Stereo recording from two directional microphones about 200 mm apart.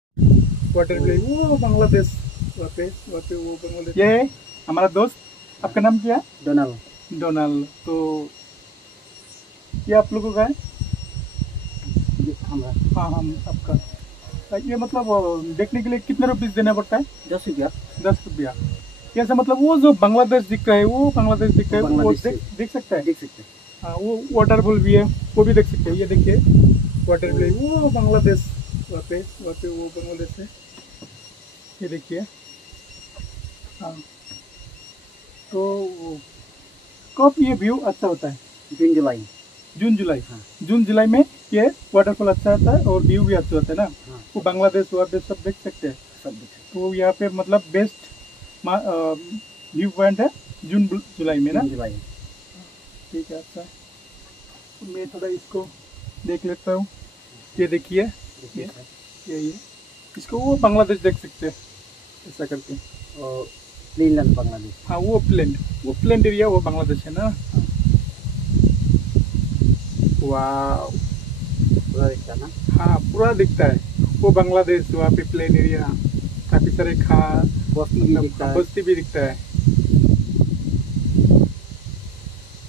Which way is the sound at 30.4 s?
45° left (ahead or behind).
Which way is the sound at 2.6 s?
45° left (ahead or behind).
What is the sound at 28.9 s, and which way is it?
Speech, 45° left (ahead or behind).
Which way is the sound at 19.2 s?
10° left (ahead or behind).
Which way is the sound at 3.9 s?
5° left (ahead or behind).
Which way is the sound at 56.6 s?
5° left (ahead or behind).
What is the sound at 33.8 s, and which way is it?
Speech, 15° left (ahead or behind).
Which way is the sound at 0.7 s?
45° left (ahead or behind).